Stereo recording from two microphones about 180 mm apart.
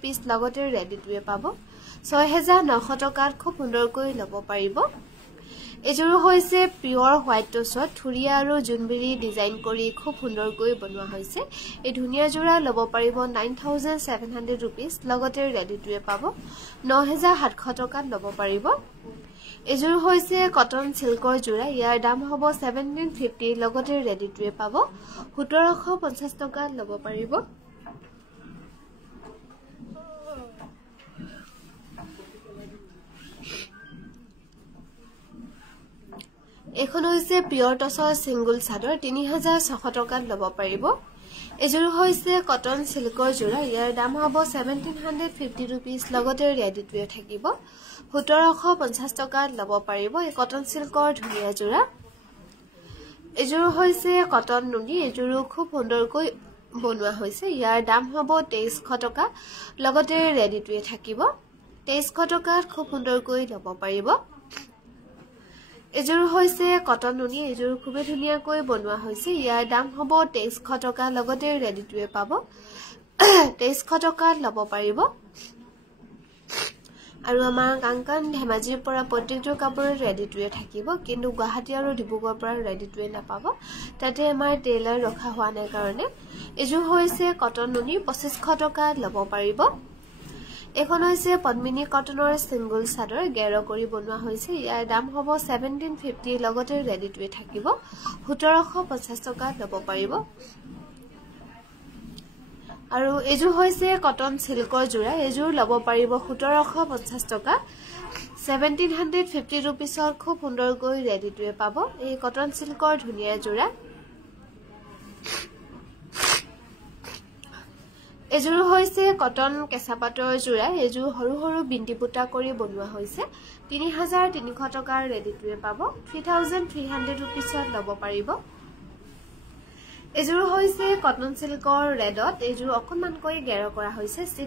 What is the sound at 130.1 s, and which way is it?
A woman's voice, 15° right (ahead or behind).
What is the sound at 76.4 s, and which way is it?
Dog, 15° right (ahead or behind).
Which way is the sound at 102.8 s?
20° right (ahead or behind).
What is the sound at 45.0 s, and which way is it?
Speech, 20° right (ahead or behind).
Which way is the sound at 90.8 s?
15° right (ahead or behind).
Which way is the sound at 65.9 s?
15° right (ahead or behind).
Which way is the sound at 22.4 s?
20° right (ahead or behind).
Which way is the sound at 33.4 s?
25° right (ahead or behind).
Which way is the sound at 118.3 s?
20° right (ahead or behind).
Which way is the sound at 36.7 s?
20° right (ahead or behind).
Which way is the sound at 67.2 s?
15° right (ahead or behind).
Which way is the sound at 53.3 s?
15° right (ahead or behind).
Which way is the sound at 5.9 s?
20° right (ahead or behind).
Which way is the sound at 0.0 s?
20° right (ahead or behind).